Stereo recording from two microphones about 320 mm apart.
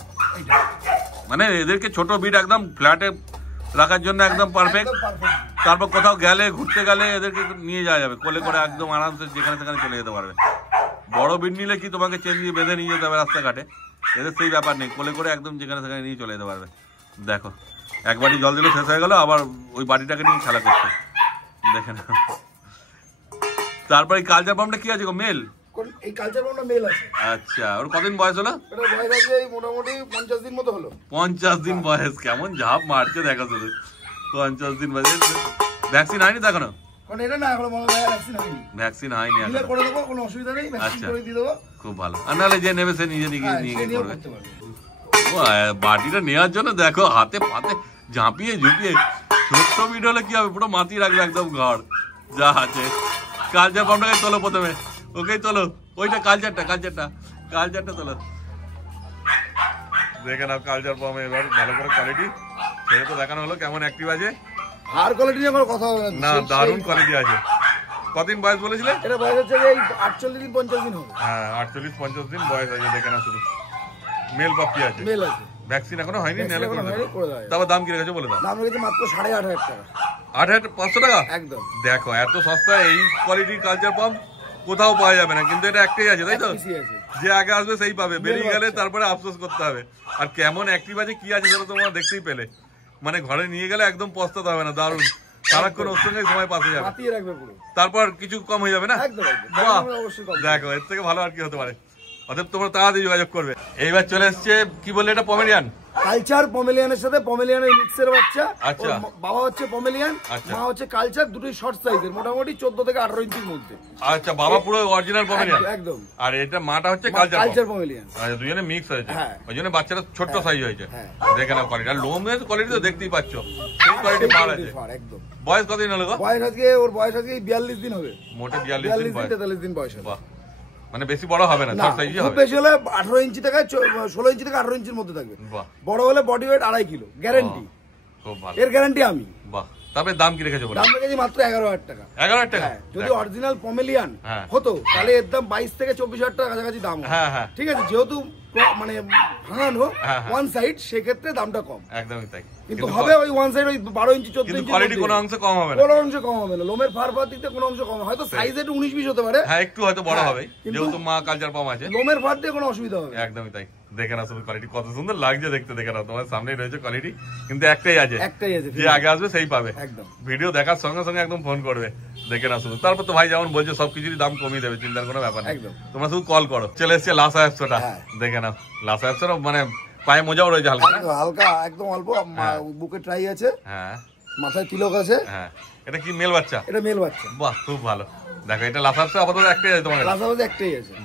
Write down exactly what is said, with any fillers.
মানে এদেরকে ছোট বিট একদম ফ্ল্যাটে রাখার জন্য একদম পারফেক্ট। তারপর কোথাও গেলে ঘুরতে গেলে এদেরকে নিয়ে যাওয়া যাবে কোলে করে, একদম আরামসে যেখানে সেখানে চলে যেতে পারবে। বড় বিট নিলে কি তোমাকে চেন দিয়ে বেঁধে নিয়ে যেতে হবে রাস্তাঘাটে, এদের সেই ব্যাপার নেই, কোলে করে একদম যেখানে সেখানে নিয়ে চলে যেতে পারবে। দেখো এক বাটি জল দিলে শেষ হয়ে গেল, আবার ওই বাটিটাকে নিয়ে খেলা করছে, দেখে না। তারপর এই কালচার পাম্পটা কি আছে গো, মেল? এই কালচার পাম্পটা মেল আছে। আচ্ছা, ওর কতদিন বয়স হলো? এটা বয়স আছে মোটামুটি পঞ্চাশ দিন মতো হলো। পঞ্চাশ দিন বয়স, কেমন ঝাপ মারছে দেখো শুধু। পঞ্চাশ দিন বয়স, ভ্যাকসিন হয়নি তো এখনো? এটা না, এখনো ভ্যাকসিন হয়নি। ভ্যাকসিন হয়নি, এখন করে দেবো, কোনো অসুবিধা নেই, ভ্যাকসিন করে দিয়ে দেবো। খুব ভালো। আর নাহলে যে নেবে সে নিজে নিয়ে নিয়ে করবে। ও বাটিটা নেওয়ার জন্য দেখো হাতে পাতে ঝাঁপিয়ে ঝুঁপিয়ে, ছোট্ট বিট হলে কি হবে, পুরো মাটি রাখবে একদম ঘর যা আছে। কালচার পাম্পটাকে তোলো প্রথমে, ওকেই তোলো, ওইটা কালচারটা কালচারটা কালচারটা তোলো। দেখে নাও কালচার পাম্প এবার ভালো করে কোয়ালিটি ছেড়ে তো দেখানো হলো, কেমন অ্যাক্টিভ আছে। আর কোয়ালিটি নিয়ে কোনো কথা হবে না, দারুণ কোয়ালিটি আছে। কতদিন বয়স বলেছিলে? এটা বয়স হচ্ছে এই আটচল্লিশ দিন পঞ্চাশ দিন হবে। হ্যাঁ, আটচল্লিশ পঞ্চাশ দিন বয়স আছে। দেখে নাও শুধু মেল পাপ্পি আছে। মেল আছে, ভ্যাকসিন এখনো হয়নি, নেলে করে দেবো। তারপর দাম কি রেখেছো বলে দাও? দাম রেখেছে মাত্র সাড়ে আট হাজার টাকা। আট হাজার পাঁচশো টাকা একদম। দেখো এত সস্তা এই কোয়ালিটির কালচার পাম্প কোথাও পাওয়া যাবে না, কিন্তু এটা একটাই আছে, তাই তো? যে আগে আসবে সেই পাবে, বেরিয়ে গেলে তারপরে আফসোস করতে হবে। আর কেমন অ্যাক্টিভ আছে কি আছে সেটা তোমরা দেখতেই পেলে, মানে ঘরে নিয়ে গেলে একদম পস্তাতে হবে না, দারুণ। সারাক্ষণ ওর সঙ্গে সময় পাশে যাবে, তারপর কিছু কম হয়ে যাবে না? দেখো এর থেকে ভালো আর কি হতে পারে। অতএব তোমরা তাড়াতাড়ি যোগাযোগ করবে। এইবার চলে এসছে কি বললে এটা, পমেলিয়ান কালচার। পমেলিয়ানের সাথে পমেলিয়ানের মিক্সের বাচ্চা। আচ্ছা, বাবা হচ্ছে পমেলিয়ান, মা হচ্ছে কালচার, দুটোই শর্ট সাইজের, মোটামুটি চোদ্দ থেকে আঠারো ইঞ্চির মধ্যে। আচ্ছা, বাবা পুরো অরিজিনাল পমেলিয়ান একদম, আর এটা মাটা হচ্ছে কালচার কালচার পমেলিয়ান। আচ্ছা, দুজনে মিক্স হয়েছে, ওই জন্য বাচ্চাটা ছোট্ট সাইজ হয়েছে। দেখে নাও কোয়ালিটি, আর লোমের কোয়ালিটি তো দেখতেই পাচ্ছ, সেই কোয়ালিটি ভালো আছে একদম। বয়স কতদিন হলো? বয়স আজকে ওর বয়স আজকে বিয়াল্লিশ দিন হবে, মোটে বিয়াল্লিশ দিন তেতাল্লিশ দিন বয়স হবে। মানে বেশি বড় হবে না, খুব বেশি হলে আঠারো ইঞ্চি থেকে ষোলো ইঞ্চি থেকে আঠারো ইঞ্চির মধ্যে থাকবে। বড় হলে বডি ওয়েট আড়াই কিলো গ্যারান্টি। খুব ভালো, এর গ্যারান্টি আমি। বাহ, তবে দাম কি রেখেছো? দাম রেখেছি মাত্র এগারো হাজার টাকা। এগারো হাজার টাকা যদি অরিজিনাল পমেলিয়ান হতো তাহলে এর দাম বাইশ থেকে চব্বিশ হাজার টাকা কাছাকাছি দাম। হ্যাঁ হ্যাঁ, ঠিক আছে, যেহেতু মানে ভাঙানো ওয়ান সাইড সেক্ষেত্রে দামটা কম। একদমই তাই, কিন্তু হবে ওই ওয়ান সাইড ওই বারো ইঞ্চি চোদ্দ ইঞ্চি, কোয়ালিটি কোনো অংশ কম হবে না, কোনো অংশ কম হবে না। লোমের ফার ফার দিতে কোনো অংশ কম, হয়তো সাইজ একটু উনিশ বিশ হতে পারে, হ্যাঁ একটু হয়তো বড় হবে যেহেতু মা কালচার পাম আছে, লোমের ফার দিয়ে কোনো অসুবিধা হবে। একদমই তাই। দেখে না শুধু কোয়ালিটি কত সুন্দর লাগছে দেখতে, দেখে না তোমার সামনেই রয়েছে কোয়ালিটি, কিন্তু একটাই আছে, একটাই আছে, যে আগে আসবে সেই পাবে একদম। ভিডিও দেখার সঙ্গে সঙ্গে একদম ফোন করবে, দেখে না শুধু। তারপর তো ভাই যেমন বলছে সবকিছুরই দাম কমিয়ে দেবে, চিন্তার কোনো ব্যাপার নেই, তোমরা শুধু কল করো। চলে এসছে লাসা একশোটা, দেখে নাও লাসা একশোটা, মানে পায়ে মোজাও রয়েছে হালকা হালকা একদম অল্প, বুকে ট্রাই আছে, হ্যাঁ মাথায় তিলক আছে। হ্যাঁ, এটা কি মেল বাচ্চা? এটা মেল বাচ্চা। বাহ, খুব ভালো। দেখো এটা লাসা আপাতত একটাই আছে, তোমার লাসা একটাই আছে।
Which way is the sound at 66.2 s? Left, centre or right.
Centre.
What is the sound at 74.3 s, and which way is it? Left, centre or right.
Speech, centre.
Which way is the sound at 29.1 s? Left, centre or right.
Centre.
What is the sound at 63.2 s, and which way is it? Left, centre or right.
A man's voice, centre.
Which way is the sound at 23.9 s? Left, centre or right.
Centre.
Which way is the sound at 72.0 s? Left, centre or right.
Centre.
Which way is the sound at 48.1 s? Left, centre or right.
Centre.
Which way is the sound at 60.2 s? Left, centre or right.
Centre.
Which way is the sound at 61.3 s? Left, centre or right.
Left.